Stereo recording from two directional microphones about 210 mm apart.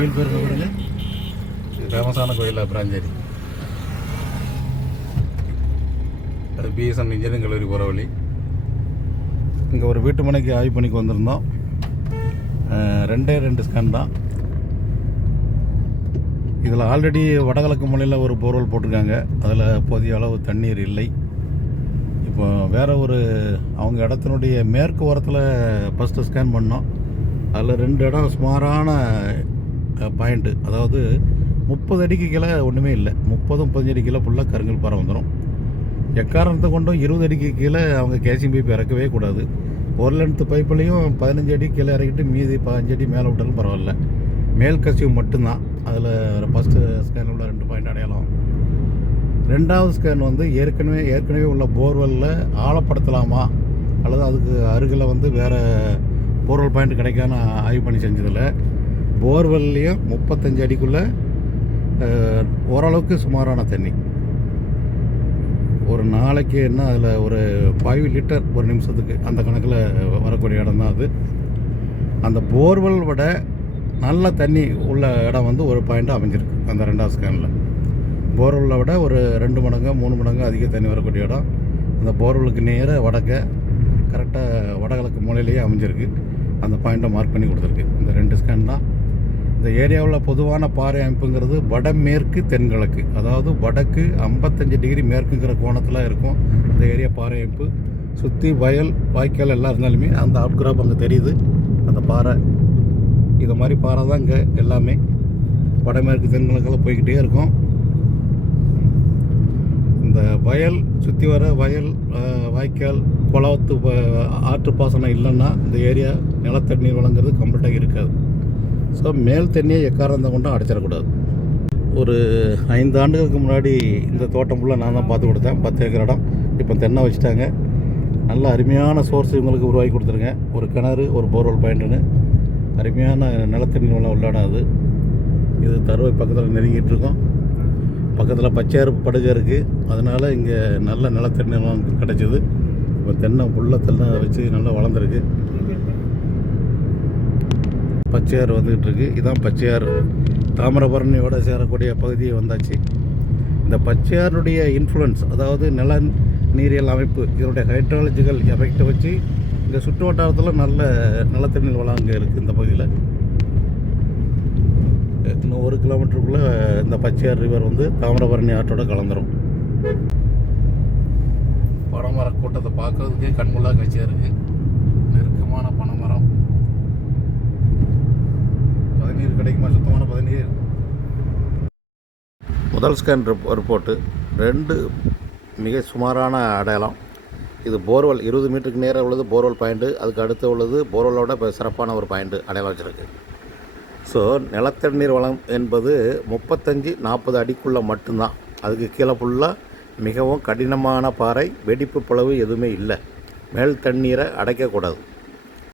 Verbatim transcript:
கோயில் பேர் ஊரில் ஃபேமஸான கோயில் அப்புறாஞ்சேரி. அது பிஎஸ்என் இன்ஜினியரிங் கல்லூரி போகிற வழி. இங்கே ஒரு வீட்டு மனைக்கு ஆய்வு பண்ணிக்கு வந்திருந்தோம். ரெண்டே ரெண்டு ஸ்கேன் தான். இதில் ஆல்ரெடி வடகிழக்கு மலையில் ஒரு போர்வெல் போட்டிருக்காங்க. அதில் போதிய அளவு தண்ணீர் இல்லை. இப்போ வேறு ஒரு அவங்க இடத்தினுடைய மேற்கு ஓரத்தில் ஃபஸ்ட்டு ஸ்கேன் பண்ணோம். அதில் ரெண்டு இடம் சுமாரான பாயிண்ட்டு, அதாவது முப்பது அடிக்கு கீழே ஒன்றுமே இல்லை. முப்பது முப்பத்தஞ்சு அடி கீழே ஃபுல்லாக கருங்கல் பாறை வந்துடும். எக்காரணத்தை கொண்டும் இருபது அடிக்கு கீழே அவங்க கேசிங் பைப் இறக்கவே கூடாது. ஒரு லென்த்து பைப்புலையும் பதினஞ்சு அடி கீழே இறக்கிட்டு மீதி பதினஞ்சு அடி மேலே விட்டாலும் பரவாயில்ல. மேல் கசிவு மட்டும்தான். அதில் ஃபஸ்ட்டு ஸ்கேன் உள்ள ரெண்டு பாயிண்ட் அடையாளம். ரெண்டாவது ஸ்கேன் வந்து ஏற்கனவே ஏற்கனவே உள்ள போர்வெல்லில் ஆழப்படுத்தலாமா அல்லது அதுக்கு அருகில் வந்து வேறு போர்வெல் பாயிண்ட் கிடைக்கான்னு ஆய்வு பண்ணி செஞ்சதில் போர்வெல்லையும் முப்பத்தஞ்சு அடிக்குள்ளே ஓரளவுக்கு சுமாரான தண்ணி. ஒரு நாளைக்கு என்ன அதில் ஒரு ஃபைவ் லிட்டர் ஒரு நிமிஷத்துக்கு அந்த கணக்கில் வரக்கூடிய இடம் தான் அது. அந்த போர்வெல் விட நல்ல தண்ணி உள்ள இடம் வந்து ஒரு பாயிண்ட்டாக அமைஞ்சிருக்கு அந்த ரெண்டாவது ஸ்கேனில். போர்வெல்லை விட ஒரு ரெண்டு மடங்கு மூணு மடங்கு அதிக தண்ணி வரக்கூடிய இடம் அந்த போர்வெலுக்கு நேராக வடக்க கரெக்டாக வடகிழக்கு மூலையிலேயே அமைஞ்சிருக்கு. அந்த பாயிண்ட்டை மார்க் பண்ணி கொடுத்துருக்கு. இந்த ரெண்டு ஸ்கேன் தான். இந்த ஏரியாவில் பொதுவான பாறை அமைப்புங்கிறது வடமேற்கு தென்கிழக்கு, அதாவது வடக்கு ஐம்பத்தஞ்சு டிகிரி மேற்குங்கிற கோணத்தில் இருக்கும் இந்த ஏரியா பாறை அமைப்பு. சுற்றி வயல் வாய்க்கால் எல்லாம் இருந்தாலுமே அந்த அவுட்கிராப் அங்கே தெரியுது. அந்த பாறை இது மாதிரி பாறை தான் இங்கே எல்லாமே வடமேற்கு தென்கிழக்கில் போய்கிட்டே இருக்கும். இந்த வயல் சுற்றி வர வயல் வாய்க்கால் குளத்து ஆற்று பாசனம் இல்லைன்னா இந்த ஏரியா நிலத்தண்ணீர் வழங்குறது கம்ப்ளீட்டாக இருக்காது. ஸோ மேல் தண்ணியை எக்காரந்த கொண்டும் அடைச்சிடக்கூடாது. ஒரு ஐந்து ஆண்டுகளுக்கு முன்னாடி இந்த தோட்டம் ஃபுல்லாக நான் தான் பார்த்து கொடுத்தேன். பத்து ஏக்கர் இடம் இப்போ தென்னை வச்சுட்டாங்க. நல்ல அருமையான சோர்ஸ் இவங்களுக்கு உருவாக்கி கொடுத்துருங்க. ஒரு கிணறு, ஒரு போர்வெல் பாயிண்ட்டுன்னு அருமையான நிலத்தண்ணீர் வளம் உள்ள இடம் அது. இது தருவை பக்கத்தில் நெருங்கிட்டு இருக்கோம். பக்கத்தில் பச்சையறுப்பு படுகை இருக்குது. அதனால் இங்கே நல்ல நிலத்தண்ணீர் வளம் கிடச்சிது. இப்போ தென்னை ஃபுல்லாக தென்னை வச்சு நல்லா வளர்ந்துருக்கு. பச்சையாறு வந்துக்கிட்டு இருக்குது. இதுதான் பச்சையாறு. தாமிரபரணியோடு சேரக்கூடிய பகுதியை வந்தாச்சு. இந்த பச்சையாருடைய இன்ஃப்ளூயன்ஸ், அதாவது நில நீரியல் அமைப்பு, இதனுடைய ஹைட்ராலஜிக்கல் எஃபெக்டை வச்சு இங்கே சுற்று வட்டாரத்தில் நல்ல நிலத்தண்ணீர் வளம் அங்கே இருக்குது. இந்த பகுதியில் இன்னும் ஒரு கிலோமீட்டருக்குள்ளே இந்த பச்சையார் ரிவர் வந்து தாமிரபரணி ஆற்றோட கலந்துரும். பனைமர கூட்டத்தை பார்க்கறதுக்கே கண்முள்ளா காட்சியாக இருக்குது. நெருக்கமான பனைமரம். பதநீர் கிடைக்குமா? சுத்தமான பதநீர். முதல் ஸ்கேன் ரிப்போர்ட்டு ரெண்டு மிக சுமாரான அடையாளம். இது போர்வெல் இருபது மீட்டருக்கு நேராக உள்ளது போர்வெல் பாயிண்ட்டு. அதுக்கு அடுத்து உள்ளது போர்வெலோட இப்போ சிறப்பான ஒரு பாயிண்ட்டு அடையாளம் வச்சுருக்கு. ஸோ நிலத்தண்ணீர் வளம் என்பது முப்பத்தஞ்சு நாற்பது அடிக்குள்ளே மட்டும்தான். அதுக்கு கீழே ஃபுல்லாக மிகவும் கடினமான பாறை, வெடிப்பு பிளவு எதுவுமே இல்லை. மேல் தண்ணீரை அடைக்கக்கூடாது.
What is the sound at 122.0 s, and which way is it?
Speech, centre (ahead or behind).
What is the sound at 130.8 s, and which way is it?
Speech, 5° right (ahead or behind).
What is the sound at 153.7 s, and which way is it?
Speech, 10° right (ahead or behind).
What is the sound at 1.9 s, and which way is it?
Speech, 10° right (ahead or behind).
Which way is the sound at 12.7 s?
10° right (ahead or behind).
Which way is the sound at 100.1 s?
10° right (ahead or behind).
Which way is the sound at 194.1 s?
15° right (ahead or behind).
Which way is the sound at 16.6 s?
5° right (ahead or behind).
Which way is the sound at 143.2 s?
15° right (ahead or behind).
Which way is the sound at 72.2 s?
10° right (ahead or behind).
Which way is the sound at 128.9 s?
10° right (ahead or behind).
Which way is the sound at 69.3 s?
5° right (ahead or behind).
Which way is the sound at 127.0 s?
Centre (ahead or behind).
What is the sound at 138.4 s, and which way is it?
Speech, centre (ahead or behind).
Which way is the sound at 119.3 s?
25° right (ahead or behind).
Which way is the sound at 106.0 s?
Centre (ahead or behind).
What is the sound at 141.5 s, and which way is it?
Speech, 25° right (ahead or behind).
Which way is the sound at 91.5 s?
10° right (ahead or behind).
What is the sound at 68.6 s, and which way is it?
Vehicle, 10° right (ahead or behind).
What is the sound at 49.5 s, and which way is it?
Speech, 15° right (ahead or behind).